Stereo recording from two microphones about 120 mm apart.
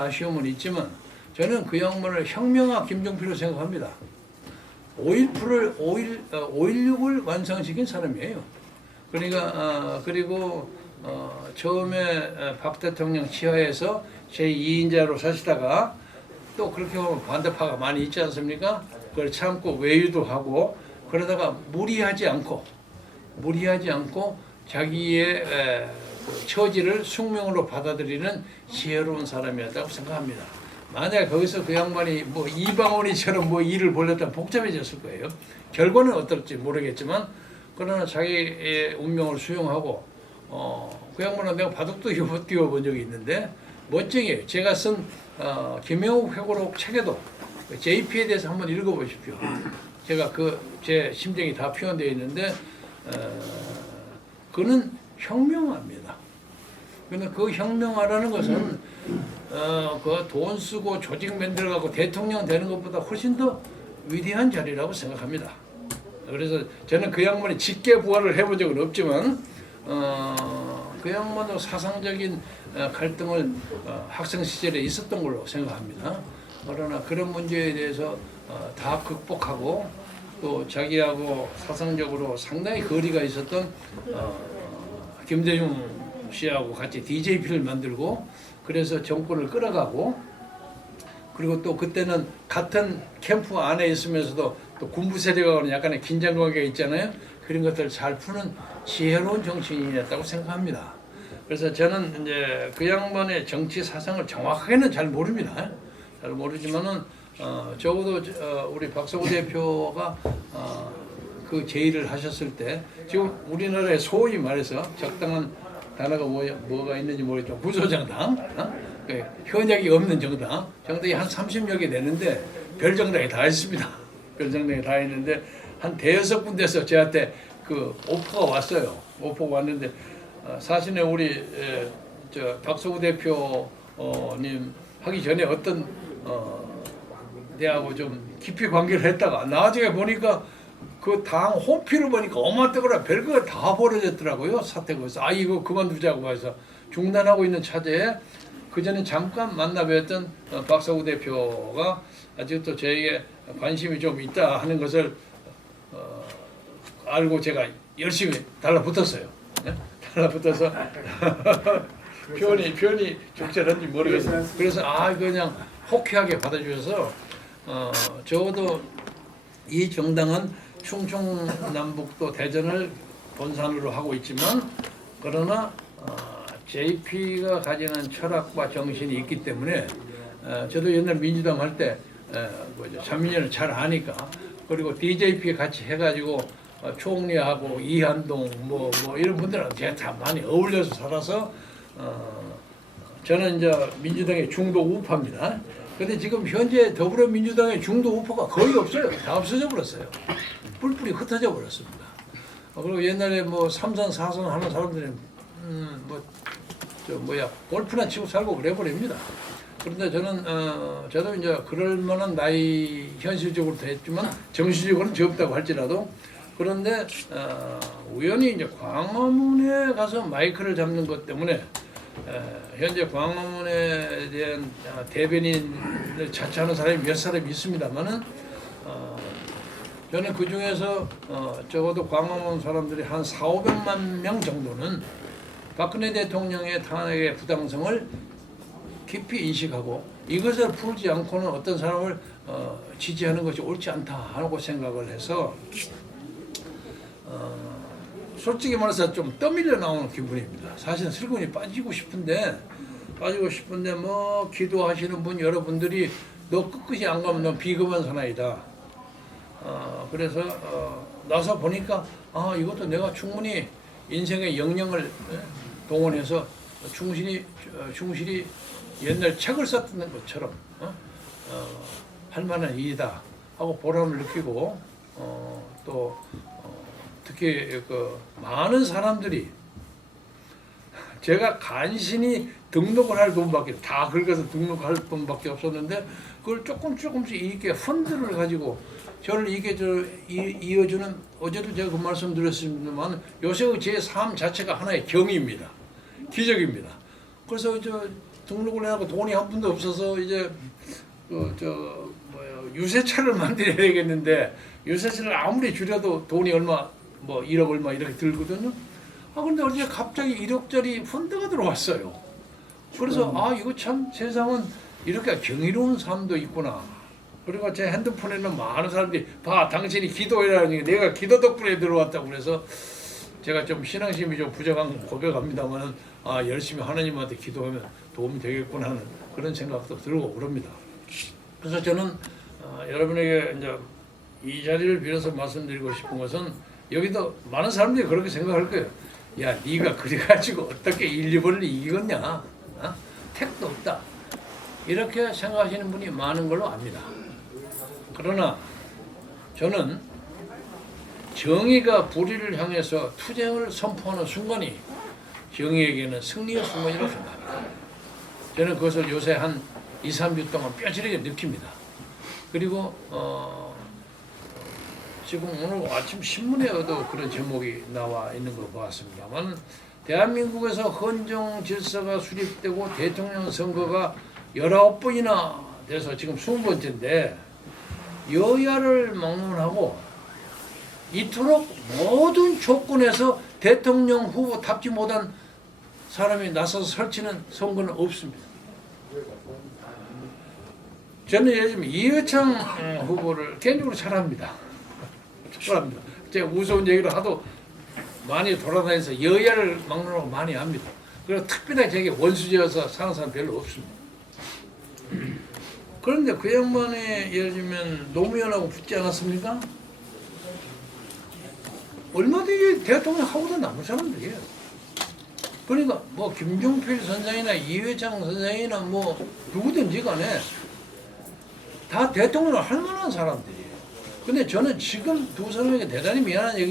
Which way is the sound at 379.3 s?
Centre (ahead or behind).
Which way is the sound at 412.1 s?
5° right (ahead or behind).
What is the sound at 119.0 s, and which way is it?
A man's voice, centre (ahead or behind).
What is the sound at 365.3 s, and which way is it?
A man's voice, 5° right (ahead or behind).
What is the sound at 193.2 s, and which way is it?
A man's voice, 5° right (ahead or behind).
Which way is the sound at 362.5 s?
Centre (ahead or behind).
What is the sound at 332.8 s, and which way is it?
Speech, centre (ahead or behind).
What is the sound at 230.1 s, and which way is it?
Speech, centre (ahead or behind).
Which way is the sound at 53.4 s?
30° right (ahead or behind).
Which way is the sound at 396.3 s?
Centre (ahead or behind).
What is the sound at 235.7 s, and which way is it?
Speech, centre (ahead or behind).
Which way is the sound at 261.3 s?
Centre (ahead or behind).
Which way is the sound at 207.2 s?
Centre (ahead or behind).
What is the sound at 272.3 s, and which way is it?
Speech, centre (ahead or behind).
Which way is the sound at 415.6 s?
Centre (ahead or behind).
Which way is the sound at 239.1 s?
Centre (ahead or behind).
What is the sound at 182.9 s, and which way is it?
Speech, 15° left (ahead or behind).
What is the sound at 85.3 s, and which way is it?
Speech, centre (ahead or behind).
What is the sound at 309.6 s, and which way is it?
A man's voice, centre (ahead or behind).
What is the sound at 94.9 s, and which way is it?
Speech, 5° right (ahead or behind).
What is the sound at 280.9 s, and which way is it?
Speech, centre (ahead or behind).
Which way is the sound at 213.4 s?
Centre (ahead or behind).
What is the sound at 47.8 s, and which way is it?
A man's voice, centre (ahead or behind).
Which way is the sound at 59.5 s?
Centre (ahead or behind).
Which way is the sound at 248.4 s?
Centre (ahead or behind).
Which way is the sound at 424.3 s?
Centre (ahead or behind).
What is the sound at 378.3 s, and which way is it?
A man's voice, centre (ahead or behind).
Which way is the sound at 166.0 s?
Centre (ahead or behind).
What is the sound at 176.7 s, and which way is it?
Speech, 15° left (ahead or behind).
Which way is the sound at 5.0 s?
5° right (ahead or behind).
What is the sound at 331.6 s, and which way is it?
A man's voice, centre (ahead or behind).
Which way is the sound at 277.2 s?
Centre (ahead or behind).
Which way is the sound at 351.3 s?
Centre (ahead or behind).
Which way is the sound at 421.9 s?
Centre (ahead or behind).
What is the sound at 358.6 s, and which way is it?
A man's voice, centre (ahead or behind).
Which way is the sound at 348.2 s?
Centre (ahead or behind).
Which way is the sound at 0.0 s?
Centre (ahead or behind).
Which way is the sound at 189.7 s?
Centre (ahead or behind).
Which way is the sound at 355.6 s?
Centre (ahead or behind).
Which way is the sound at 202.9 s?
5° right (ahead or behind).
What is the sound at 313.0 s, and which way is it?
A man's voice, centre (ahead or behind).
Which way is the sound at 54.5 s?
Centre (ahead or behind).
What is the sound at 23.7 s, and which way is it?
Speech, centre (ahead or behind).